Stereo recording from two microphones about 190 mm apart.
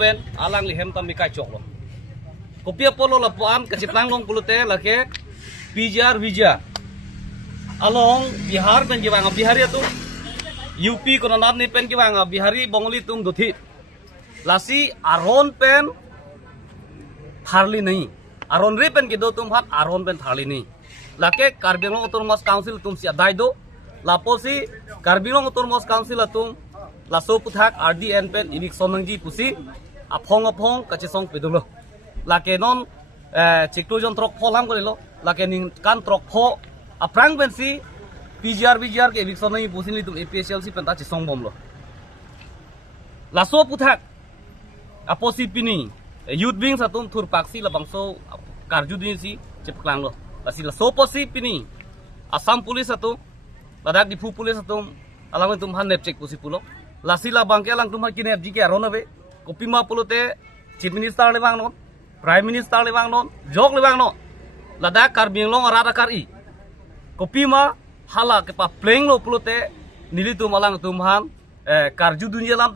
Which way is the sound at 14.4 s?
15° right (ahead or behind).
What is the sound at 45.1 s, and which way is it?
A man's voice, 10° right (ahead or behind).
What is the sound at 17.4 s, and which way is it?
Speech, 10° right (ahead or behind).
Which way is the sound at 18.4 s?
15° right (ahead or behind).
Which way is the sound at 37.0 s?
15° right (ahead or behind).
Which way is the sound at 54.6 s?
10° right (ahead or behind).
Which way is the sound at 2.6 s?
35° right (ahead or behind).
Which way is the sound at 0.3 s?
35° right (ahead or behind).